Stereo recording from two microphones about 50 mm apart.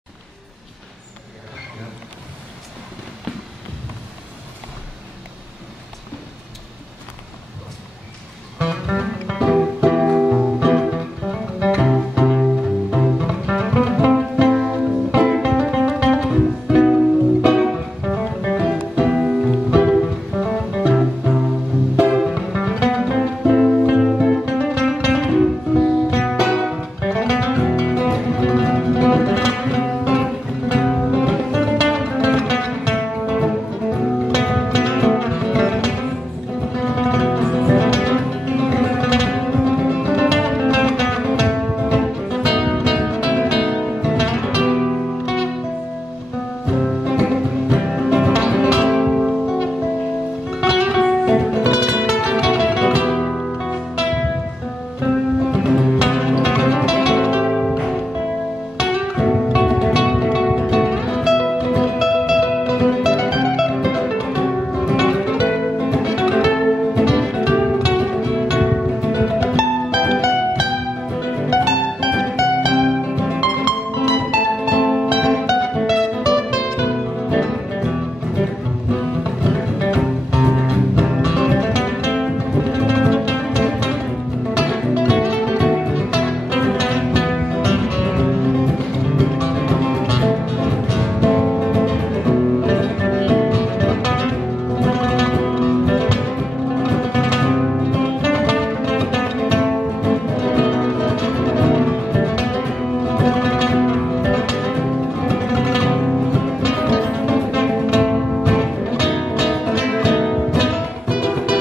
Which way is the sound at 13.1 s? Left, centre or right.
Centre.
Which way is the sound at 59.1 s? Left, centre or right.
Centre.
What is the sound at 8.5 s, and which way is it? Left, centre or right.
Music, centre.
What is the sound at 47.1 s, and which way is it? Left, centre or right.
Music, centre.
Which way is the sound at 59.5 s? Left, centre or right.
Centre.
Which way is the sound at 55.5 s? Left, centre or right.
Centre.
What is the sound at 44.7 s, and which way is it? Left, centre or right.
Music, centre.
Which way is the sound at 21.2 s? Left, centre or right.
Centre.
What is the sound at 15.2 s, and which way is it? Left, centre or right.
Music, centre.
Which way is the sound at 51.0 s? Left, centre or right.
Centre.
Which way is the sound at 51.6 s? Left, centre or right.
Centre.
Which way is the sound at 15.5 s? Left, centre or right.
Centre.